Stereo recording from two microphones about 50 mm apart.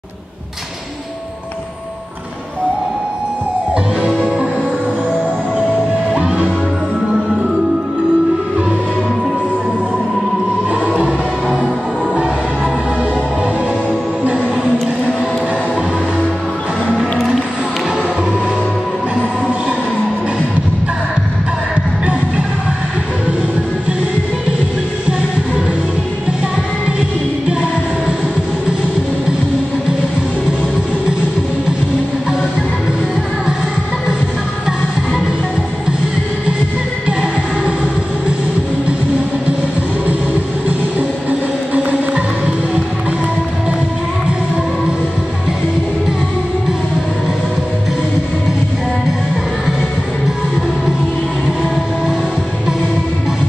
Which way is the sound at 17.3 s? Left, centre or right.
Centre.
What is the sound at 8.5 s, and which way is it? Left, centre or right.
Music, right.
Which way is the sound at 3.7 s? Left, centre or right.
Centre.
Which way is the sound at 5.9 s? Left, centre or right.
Centre.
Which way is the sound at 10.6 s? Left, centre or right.
Right.